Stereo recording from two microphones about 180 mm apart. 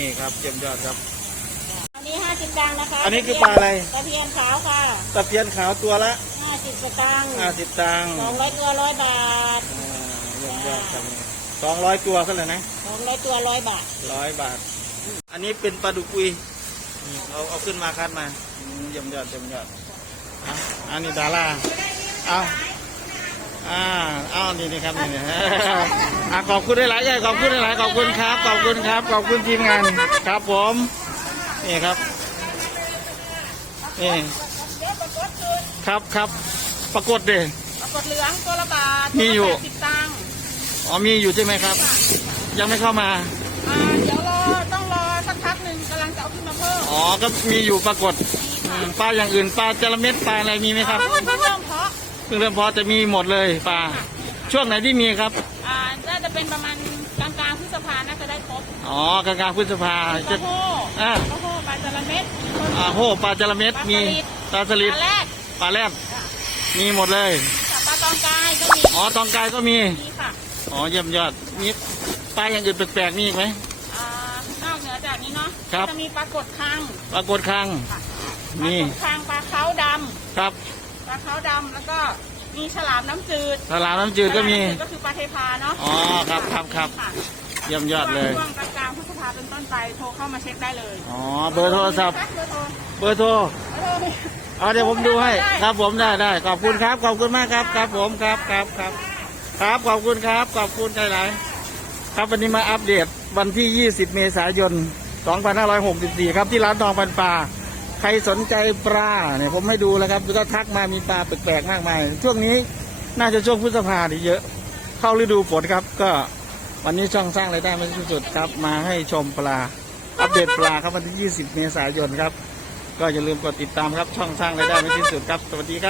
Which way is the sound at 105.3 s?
Centre (ahead or behind).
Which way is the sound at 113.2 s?
5° right (ahead or behind).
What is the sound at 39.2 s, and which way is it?
Speech, centre (ahead or behind).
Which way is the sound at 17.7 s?
5° right (ahead or behind).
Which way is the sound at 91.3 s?
10° right (ahead or behind).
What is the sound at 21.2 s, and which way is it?
Speech, 5° right (ahead or behind).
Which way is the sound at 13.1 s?
30° right (ahead or behind).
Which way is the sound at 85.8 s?
5° right (ahead or behind).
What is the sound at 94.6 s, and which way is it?
A man's voice, 5° left (ahead or behind).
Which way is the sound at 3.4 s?
10° right (ahead or behind).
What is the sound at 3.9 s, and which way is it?
Speech, 30° right (ahead or behind).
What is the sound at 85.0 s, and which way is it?
Speech, 10° left (ahead or behind).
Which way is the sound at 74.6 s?
Centre (ahead or behind).